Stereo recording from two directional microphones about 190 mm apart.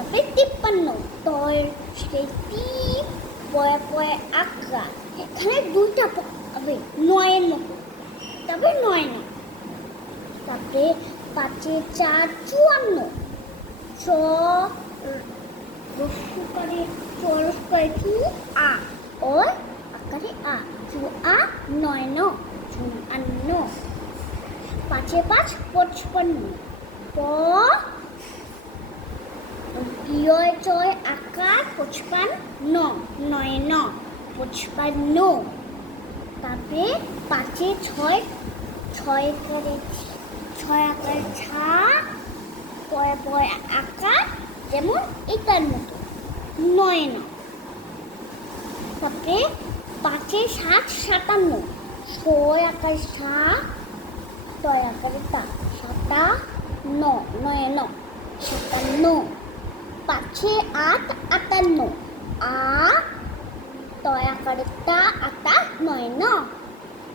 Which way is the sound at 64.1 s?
20° left (ahead or behind).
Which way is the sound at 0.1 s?
25° left (ahead or behind).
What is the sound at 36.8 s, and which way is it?
A woman's voice, 20° left (ahead or behind).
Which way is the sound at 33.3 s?
30° left (ahead or behind).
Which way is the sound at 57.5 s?
25° left (ahead or behind).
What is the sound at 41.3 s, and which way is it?
A woman's voice, 35° left (ahead or behind).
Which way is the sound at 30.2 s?
20° left (ahead or behind).